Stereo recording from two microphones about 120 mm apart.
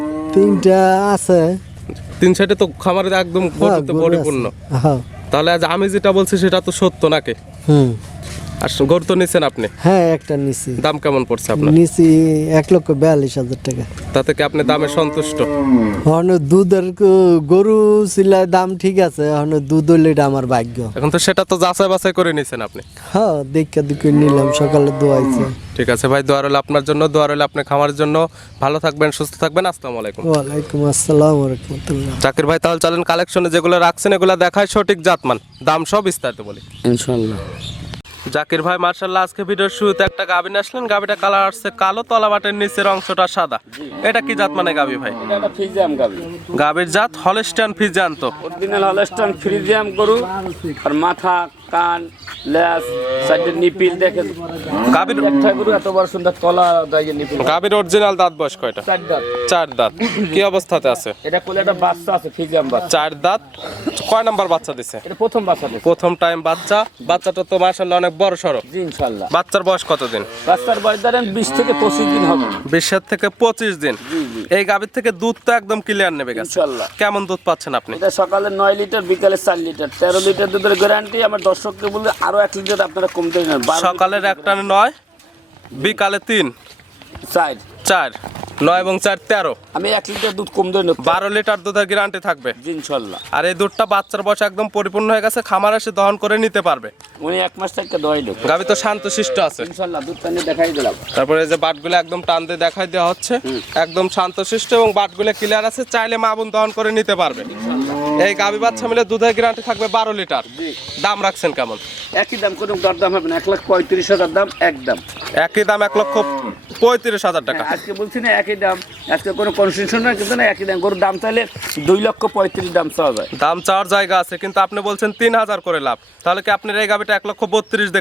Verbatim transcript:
তিনটা আছে। তিন সাইডে তো খামারে একদম গরুতে পরিপূর্ণ। তাহলে আজ আমি যেটা বলছি সেটা তো সত্য নাকি? হুম। আর গরু তো নিছেন আপনি? হ্যাঁ, একটা নিছি। দাম কেমন পড়ছে আপনার? নিছি এক লক্ষ বিয়াল্লিশ হাজার টাকা। তাতে কি আপনি দামে সন্তুষ্ট? এখন দুধের গরু ছিল দাম ঠিক আছে, এখন দুধ হইলে এটা আমার ভাগ্য। এখন তো সেটা তো যাচাই বাছাই করে নিছেন আপনি? হ্যাঁ, দেখা দেখে নিলাম, সকালে দোয়াইছে। ঠিক আছে ভাই, দোয়া রইল আপনার জন্য, দোয়া রইল আপনার খামারের জন্য। ভালো থাকবেন, সুস্থ থাকবেন। আসসালামু আলাইকুম। ওয়া আলাইকুম আসসালাম ওয়া রাহমাতুল্লাহ। জাকির ভাই, তাহলে চলেন কালেকশনে যেগুলো রাখছেন এগুলো দেখায়, সঠিক জাতমান, দাম সব বিস্তারিত বলি ইনশাআল্লাহ। জাকির ভাই মার্শাল্লাহ, আজকে ভিডিওর শুরুতে একটা গাভী আসলেন। গাভীটা কালার আসছে কালো, তলা বাটের নিচের অংশটা সাদা। এটা কি জাত মানে গাভী ভাই? এটা ফ্রিজিয়াম গাভী। গাভীর জাত হলস্টাইন ফ্রিজিয়ান। তো অরিজিনাল হলস্টাইন ফ্রিজিয়াম গরু। আর মাথা, কান, লেজ, সাইডের নিপিল দেখেন। গাভীর একটা গরু এত বড় সুন্দর তলা দাইয়ে নিপিল। গাভীর অরিজিনাল দাঁত বয়স কয়টা? চার দাঁত। চার দাঁত। কি অবস্থাতে আছে? এটা কোলে একটা বাচ্চা আছে, ফ্রিজিয়াম বাচ্চা। চার দাঁত। কয় নাম্বার বাচ্চা দিছে? এটা প্রথম বাচ্চা দিছে। প্রথম টাইম বাচ্চা। বাচ্চাটা তো মাশাআল্লাহ অনেক বড় সরো। জি ইনশাআল্লাহ। বাচ্চার বয়স কত দিন? বাচ্চার বয়স ধরেন বিশ থেকে পঁচিশ দিন হবে। বিশ থেকে পঁচিশ দিন। জি জি। এই গাভীর থেকে দুধ তো একদম ক্লিয়ার নেবে গেছে ইনশাআল্লাহ। কেমন দুধ পাচ্ছেন আপনি? এটা সকালে নয় লিটার, বিকালে চার লিটার। তেরো লিটার দুধের গ্যারান্টি। আমার দর্শককে বললে আরো এক লিটার আপনারা কমতে নেন। সকালের একটা নয়, বিকালে তিন, চার চার নয় এবং চার তেরো। আমি এক লিটার দুধ কম দেব। বারো লিটার দুধের গ্যারান্টি থাকবে ইনশাআল্লাহ। আর এই দুধটা বাচ্চার বয়স একদম পরিপূর্ণ হয়ে গেছে, খামারে এসে দহন করে নিতে পারবে। উনি এক মাস থেকে দহন দেব। গাভী তো শান্তশিষ্ট আছে ইনশাআল্লাহ। দুধ টানে দেখাই দিলাম। তারপরে এই যে বাটগুলো একদম টান দিয়ে দেখাই দেওয়া হচ্ছে, একদম শান্তশিষ্ট এবং বাটগুলো ক্লিয়ার আছে, চাইলে মা বোন দহন করে নিতে পারবে ইনশাআল্লাহ। এই গাভী বাচ্চা মিলে দুধের গ্যারান্টি থাকবে বারো লিটার। দাম রাখছেন কেমন? একই দাম, কোনো দরদাম হবে না। এক লাখ পঁয়ত্রিশ হাজার দাম, একদম একই দাম, এক লক্ষ পঁয়ত্রিশ হাজার টাকা। আজকে বলছি না একই দাম, আজকে কোনো কনসেশন না, কিন্তু না একই দাম। গরুর দাম চাইলে দুই লক্ষ পঁয়ত্রিশ দাম চাওয়া যায়। দাম চাওয়ার জায়গা আছে, কিন্তু আপনি বলছেন তিন হাজার করে লাভ। তাহলে কি আপনার এই গাভীটা এক লক্ষ বত্রিশ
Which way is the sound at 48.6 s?
20° right (ahead or behind).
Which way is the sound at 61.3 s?
30° right (ahead or behind).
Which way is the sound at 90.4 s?
20° right (ahead or behind).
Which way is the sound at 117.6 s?
25° left (ahead or behind).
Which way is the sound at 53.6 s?
10° right (ahead or behind).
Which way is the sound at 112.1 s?
25° left (ahead or behind).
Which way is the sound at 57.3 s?
Centre (ahead or behind).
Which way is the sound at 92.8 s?
20° right (ahead or behind).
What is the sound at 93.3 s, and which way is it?
Speech, 5° right (ahead or behind).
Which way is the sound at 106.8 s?
Centre (ahead or behind).